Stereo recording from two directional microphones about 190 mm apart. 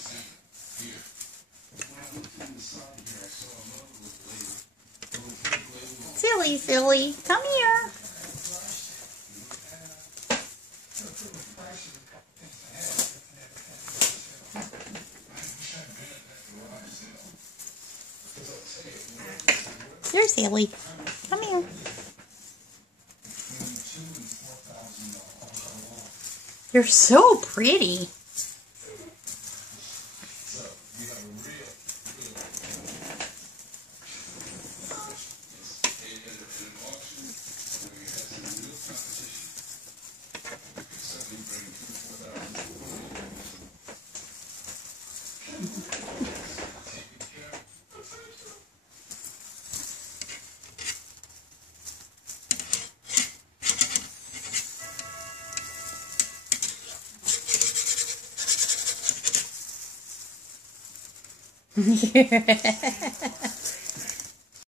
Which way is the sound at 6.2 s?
15° left (ahead or behind).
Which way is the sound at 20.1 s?
20° left (ahead or behind).